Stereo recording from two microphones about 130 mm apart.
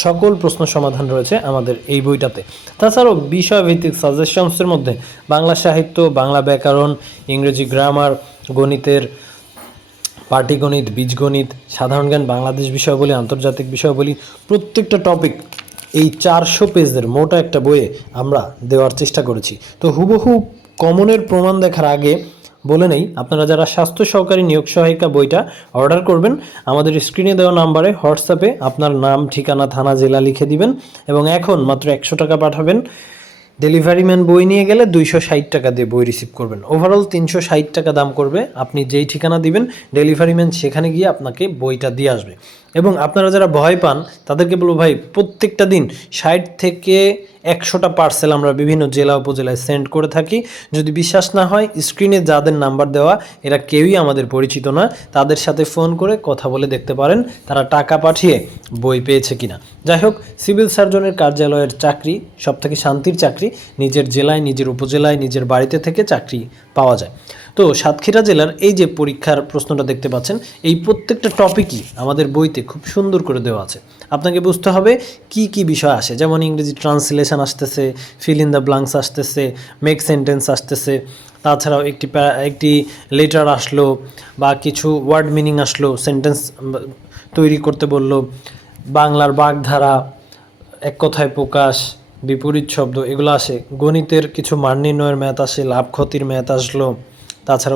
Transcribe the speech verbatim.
সকল প্রশ্ন সমাধান রয়েছে আমাদের এই বইটাতে। তাছাড়াও বিষয়ভিত্তিক সাজেশনসের মধ্যে বাংলা সাহিত্য, বাংলা ব্যাকরণ, ইংরেজি গ্রামার, গণিতের পাটিগণিত, বীজগণিত, সাধারণ জ্ঞান, বাংলাদেশ বিষয়াবলী, আন্তর্জাতিক বিষয়াবলী, প্রত্যেকটা টপিক এই চারশো পেজের মোটা একটা বইয়ে আমরা দেওয়ার চেষ্টা করেছি। তো হুবহু কমনের প্রমাণ দেখার আগে বলে নেই, আপনারা যারা স্বাস্থ্য সহকারী নিয়োগ সহায়িকা বইটা অর্ডার করবেন, আমাদের স্ক্রিনে দেওয়া নাম্বারে হোয়াটসঅ্যাপে আপনার নাম, ঠিকানা, থানা, জেলা লিখে দিবেন এবং এখন মাত্র একশো টাকা পাঠাবেন। ডেলিভারি ম্যান বই নিয়ে গেলে দুইশো ষাট টাকা দিয়ে বই রিসিভ করবেন। ওভারঅল তিনশো ষাট টাকা দাম করবে। আপনি যেই ঠিকানা দিবেন ডেলিভারি ম্যান সেখানে গিয়ে আপনাকে বইটা দিয়ে আসবে। এবং আপনারা যারা ভয় পান তাদেরকে বলবো, ভাই প্রত্যেকটা দিন ষাট থেকে একশোটা পার্সেল আমরা বিভিন্ন জেলা উপজেলায় সেন্ড করে থাকি। যদি বিশ্বাস না হয়, স্ক্রিনে যাদের নাম্বার দেওয়া এরা কেউই আমাদের পরিচিত না, তাদের সাথে ফোন করে কথা বলে দেখতে পারেন তারা টাকা পাঠিয়ে বই পেয়েছে কিনা। যাই হোক, সিভিল সার্জনের কার্যালয়ের চাকরি সবথেকে শান্তির চাকরি। নিজের জেলায়, নিজের উপজেলায়, নিজের বাড়িতে থেকে চাকরি পাওয়া যায়। তো সাতক্ষীরা জেলার এই যে পরীক্ষার প্রশ্নটা দেখতে পাচ্ছেন, এই প্রত্যেকটা টপিকই আমাদের বইতে খুব সুন্দর করে দেওয়া আছে। আপনাকে বুঝতে হবে কি কি বিষয় আসে, যেমন ইংরেজি ট্রান্সলেশন আসতেছে, ফিল ইন দ্য ব্ল্যাঙ্কস আসতেছে, মেক সেন্টেন্স আসতেছে, তাছাড়াও একটি একটি লেটার আসলো বা কিছু ওয়ার্ড মিনিং আসলো, সেন্টেন্স তৈরি করতে বলল, বাংলার বাগধারা, এক কথায় প্রকাশ, বিপরীত শব্দ, এগুলো আসে। গণিতের কিছু মান নির্ণয়ের ম্যাথ আসে, লাভ ক্ষতির ম্যাথ আসলো, তাছাড়া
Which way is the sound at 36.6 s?
10° right (ahead or behind).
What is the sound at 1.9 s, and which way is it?
Speech, 20° right (ahead or behind).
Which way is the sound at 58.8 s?
5° left (ahead or behind).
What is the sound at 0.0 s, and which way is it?
Speech, 30° right (ahead or behind).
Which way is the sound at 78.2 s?
Centre (ahead or behind).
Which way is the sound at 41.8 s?
5° right (ahead or behind).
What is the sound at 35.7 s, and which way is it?
Speech, 25° right (ahead or behind).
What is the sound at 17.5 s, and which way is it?
Speech, 30° right (ahead or behind).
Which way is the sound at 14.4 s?
35° right (ahead or behind).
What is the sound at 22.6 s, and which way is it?
Speech, 20° right (ahead or behind).